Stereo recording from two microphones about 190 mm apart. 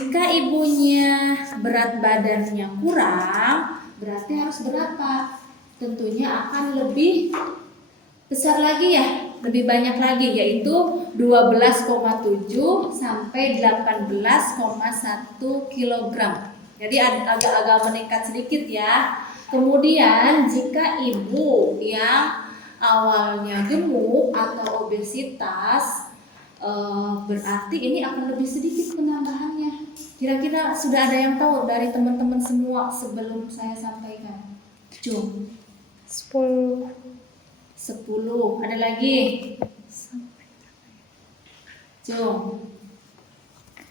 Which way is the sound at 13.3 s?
55° right (ahead or behind).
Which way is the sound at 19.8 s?
55° right (ahead or behind).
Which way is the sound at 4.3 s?
55° right (ahead or behind).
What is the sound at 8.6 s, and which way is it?
A woman's voice, 55° right (ahead or behind).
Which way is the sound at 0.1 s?
55° right (ahead or behind).